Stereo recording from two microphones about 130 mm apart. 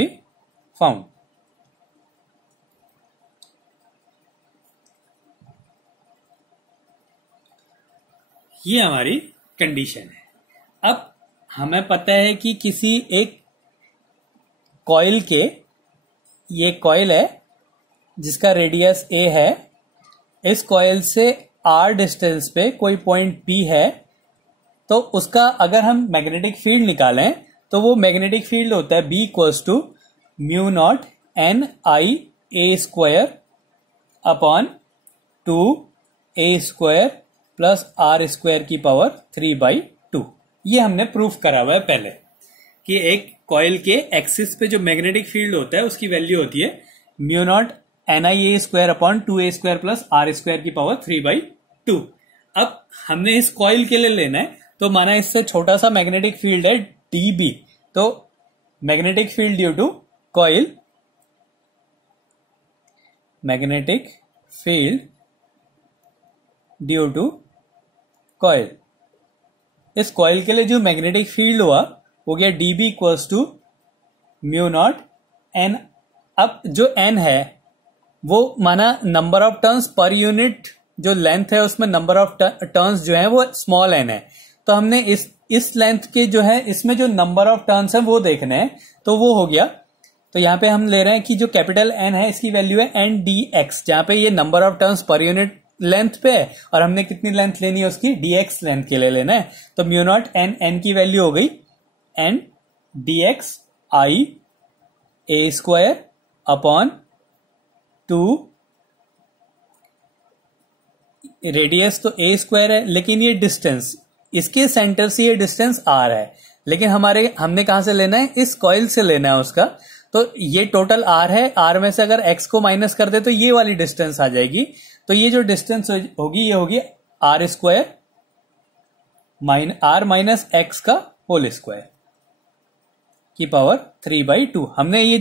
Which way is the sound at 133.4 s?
35° right (ahead or behind).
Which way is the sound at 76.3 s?
30° right (ahead or behind).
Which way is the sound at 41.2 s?
45° right (ahead or behind).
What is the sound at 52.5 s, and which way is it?
Speech, 70° right (ahead or behind).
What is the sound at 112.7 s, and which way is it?
Speech, 35° right (ahead or behind).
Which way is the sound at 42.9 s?
75° right (ahead or behind).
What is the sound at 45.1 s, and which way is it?
Speech, 65° right (ahead or behind).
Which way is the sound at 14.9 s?
35° right (ahead or behind).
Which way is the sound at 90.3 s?
35° right (ahead or behind).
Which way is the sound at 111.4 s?
35° right (ahead or behind).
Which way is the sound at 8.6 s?
60° right (ahead or behind).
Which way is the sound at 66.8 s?
35° right (ahead or behind).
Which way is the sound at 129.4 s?
30° right (ahead or behind).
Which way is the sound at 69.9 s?
30° right (ahead or behind).